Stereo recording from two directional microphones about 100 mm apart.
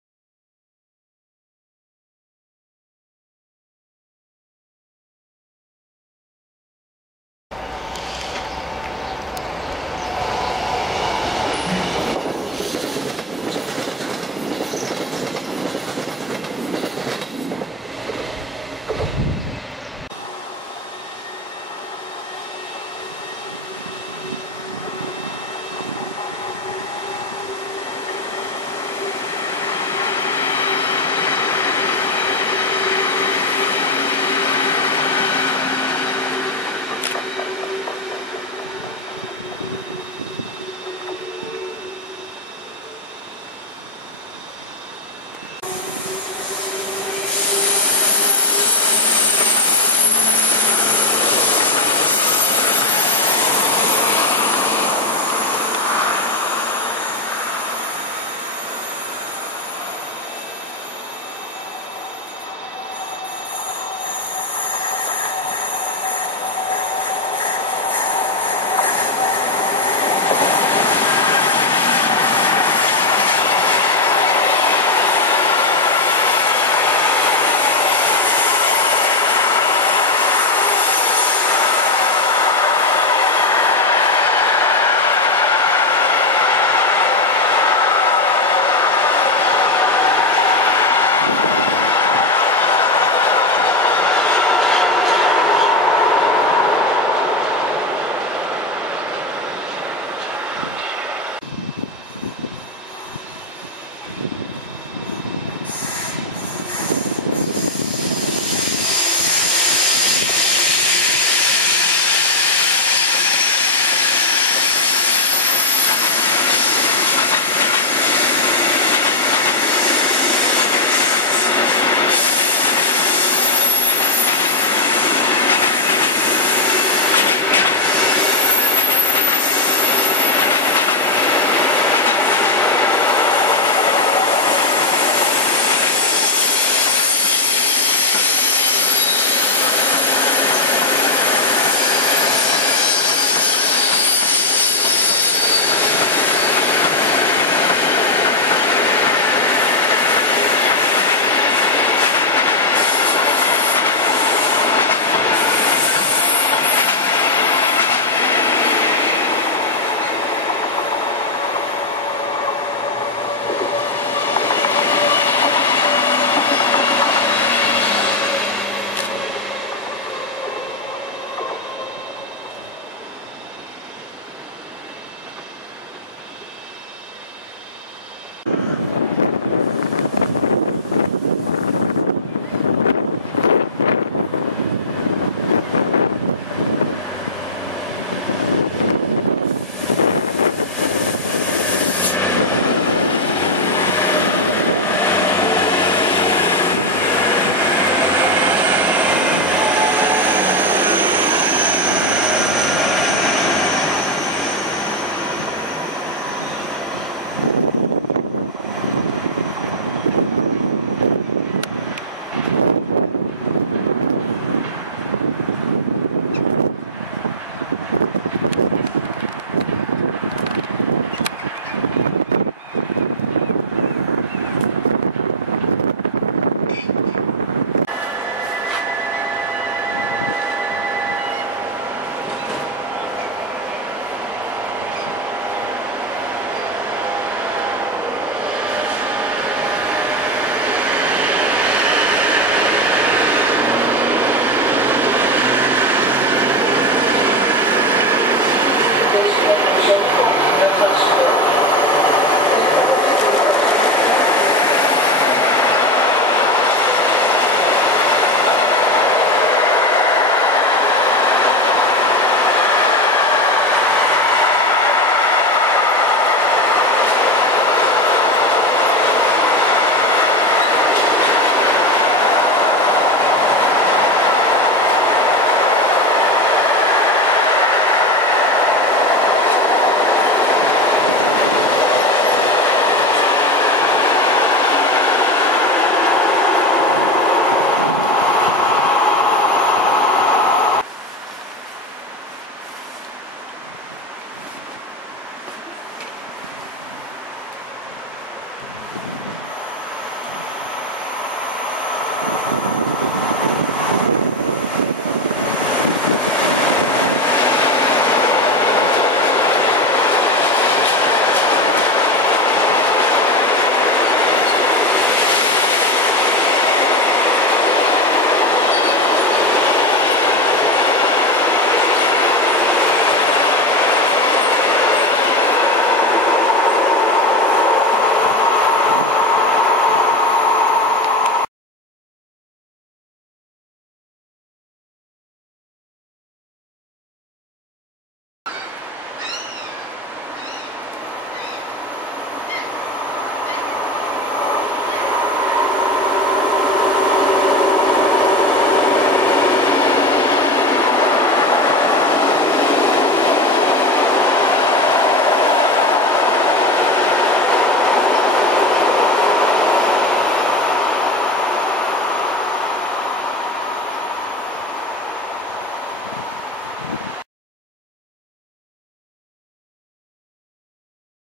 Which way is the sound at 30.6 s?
55° left (ahead or behind).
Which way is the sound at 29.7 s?
30° left (ahead or behind).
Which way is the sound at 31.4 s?
25° left (ahead or behind).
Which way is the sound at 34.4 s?
50° left (ahead or behind).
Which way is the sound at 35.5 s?
20° left (ahead or behind).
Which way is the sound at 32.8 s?
20° left (ahead or behind).